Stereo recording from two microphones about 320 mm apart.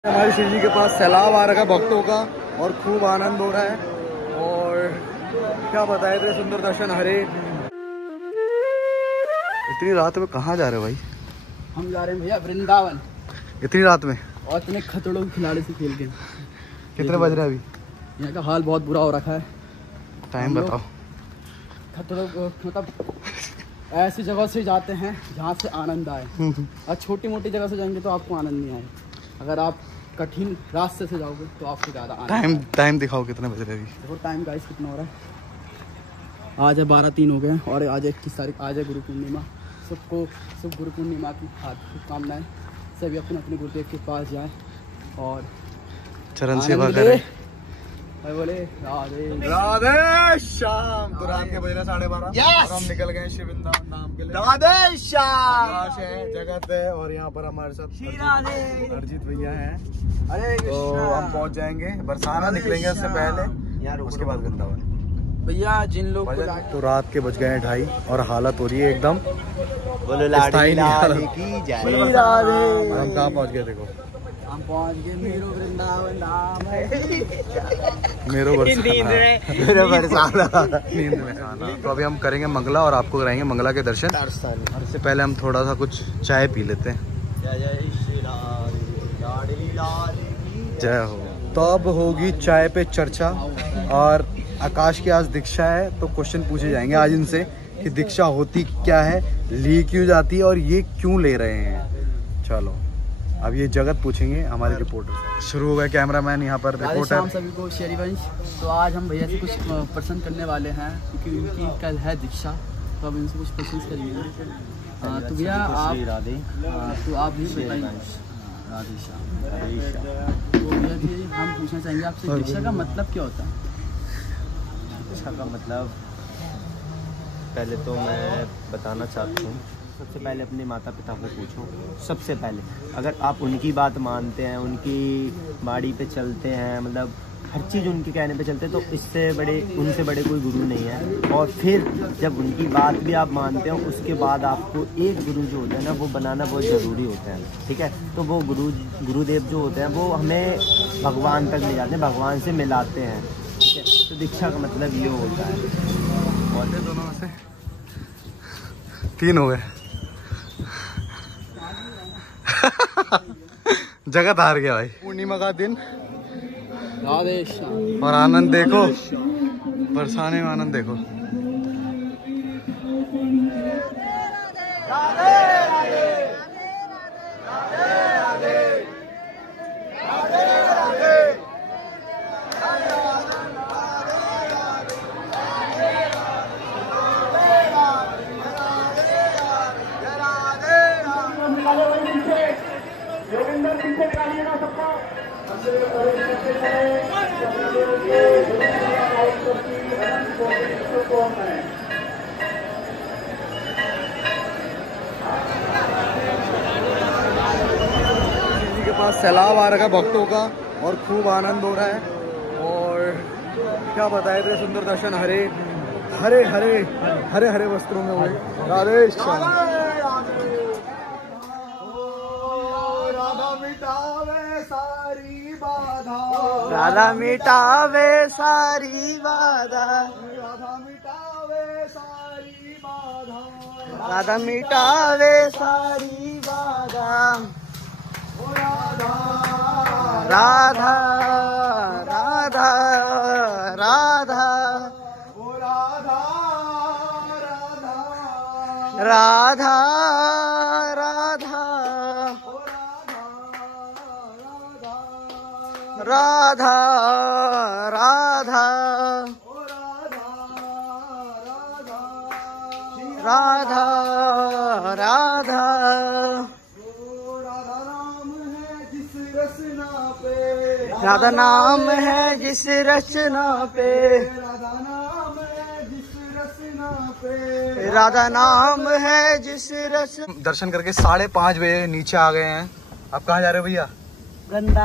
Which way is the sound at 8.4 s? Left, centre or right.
Centre.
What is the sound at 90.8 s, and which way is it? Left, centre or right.
A man's voice, centre.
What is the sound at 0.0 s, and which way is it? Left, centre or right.
Speech, centre.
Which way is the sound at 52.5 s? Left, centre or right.
Centre.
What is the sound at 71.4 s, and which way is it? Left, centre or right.
A man's voice, centre.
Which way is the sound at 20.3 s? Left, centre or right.
Centre.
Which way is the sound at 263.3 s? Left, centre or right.
Centre.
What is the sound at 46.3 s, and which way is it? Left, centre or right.
Speech, centre.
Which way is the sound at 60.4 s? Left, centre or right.
Centre.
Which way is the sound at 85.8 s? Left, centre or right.
Centre.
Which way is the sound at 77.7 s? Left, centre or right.
Left.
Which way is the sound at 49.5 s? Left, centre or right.
Centre.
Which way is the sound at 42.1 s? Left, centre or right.
Centre.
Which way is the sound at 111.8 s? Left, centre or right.
Centre.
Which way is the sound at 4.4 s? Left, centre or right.
Centre.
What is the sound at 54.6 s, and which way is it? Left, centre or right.
Speech, centre.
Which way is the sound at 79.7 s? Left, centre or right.
Centre.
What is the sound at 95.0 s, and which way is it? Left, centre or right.
Speech, centre.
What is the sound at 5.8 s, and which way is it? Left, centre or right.
Speech, centre.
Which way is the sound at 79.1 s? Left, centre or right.
Left.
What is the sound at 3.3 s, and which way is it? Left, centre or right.
Speech, centre.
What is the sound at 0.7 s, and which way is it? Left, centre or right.
Speech, centre.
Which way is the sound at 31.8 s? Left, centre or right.
Centre.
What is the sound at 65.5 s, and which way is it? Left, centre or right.
Speech, centre.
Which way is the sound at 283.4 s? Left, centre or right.
Centre.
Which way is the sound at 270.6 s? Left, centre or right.
Centre.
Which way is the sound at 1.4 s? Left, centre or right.
Centre.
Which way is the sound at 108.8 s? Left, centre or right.
Centre.